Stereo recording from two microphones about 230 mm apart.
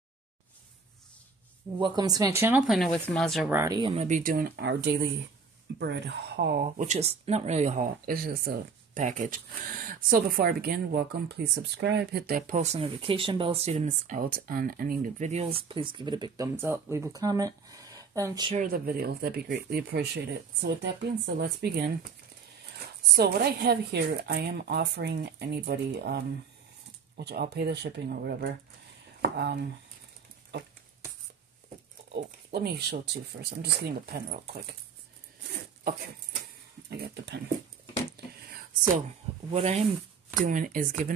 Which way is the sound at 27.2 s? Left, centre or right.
Right.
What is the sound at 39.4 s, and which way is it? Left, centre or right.
Speech, right.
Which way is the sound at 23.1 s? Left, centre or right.
Right.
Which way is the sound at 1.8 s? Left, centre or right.
Centre.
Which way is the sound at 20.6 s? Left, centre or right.
Right.